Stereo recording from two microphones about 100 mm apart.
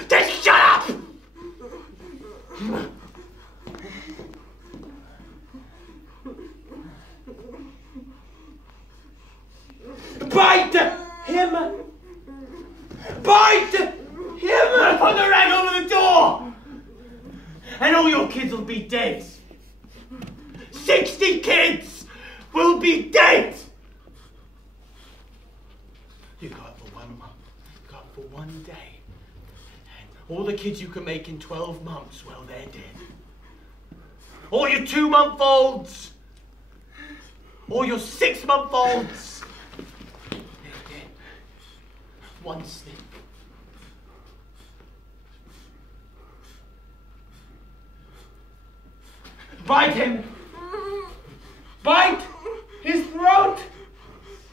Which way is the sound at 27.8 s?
5° right (ahead or behind).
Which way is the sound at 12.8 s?
25° right (ahead or behind).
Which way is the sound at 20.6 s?
Centre (ahead or behind).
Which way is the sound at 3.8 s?
30° right (ahead or behind).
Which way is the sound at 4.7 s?
30° left (ahead or behind).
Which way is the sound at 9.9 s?
30° right (ahead or behind).